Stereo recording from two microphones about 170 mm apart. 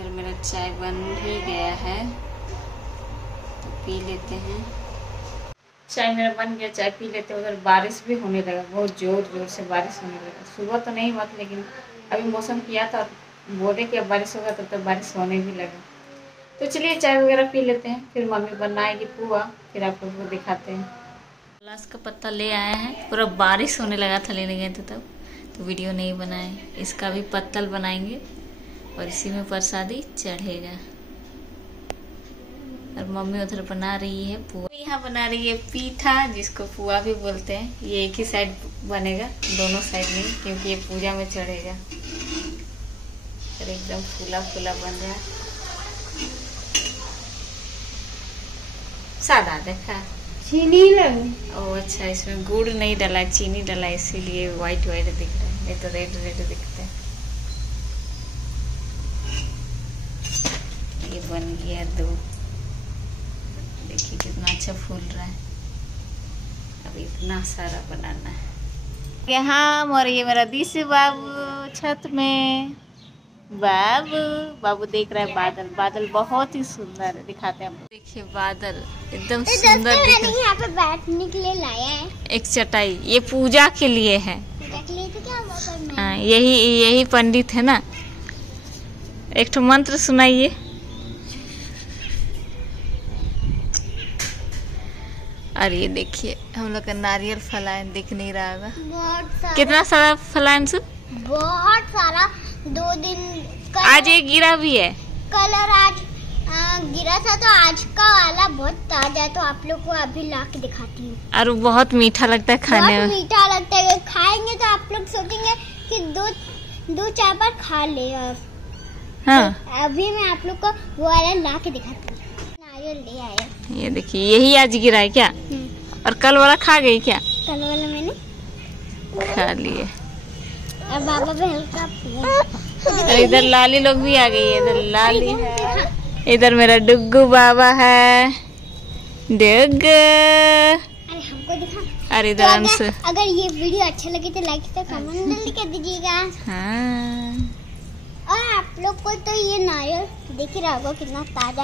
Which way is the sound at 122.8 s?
Centre (ahead or behind).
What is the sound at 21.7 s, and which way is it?
A woman's voice, 5° left (ahead or behind).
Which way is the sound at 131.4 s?
5° left (ahead or behind).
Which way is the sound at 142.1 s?
Centre (ahead or behind).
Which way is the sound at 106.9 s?
10° left (ahead or behind).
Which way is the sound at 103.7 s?
Centre (ahead or behind).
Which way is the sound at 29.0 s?
Centre (ahead or behind).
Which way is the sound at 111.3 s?
5° left (ahead or behind).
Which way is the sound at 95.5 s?
Centre (ahead or behind).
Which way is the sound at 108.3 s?
10° left (ahead or behind).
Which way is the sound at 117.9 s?
10° left (ahead or behind).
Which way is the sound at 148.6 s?
25° left (ahead or behind).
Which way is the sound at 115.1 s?
15° left (ahead or behind).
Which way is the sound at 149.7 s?
10° left (ahead or behind).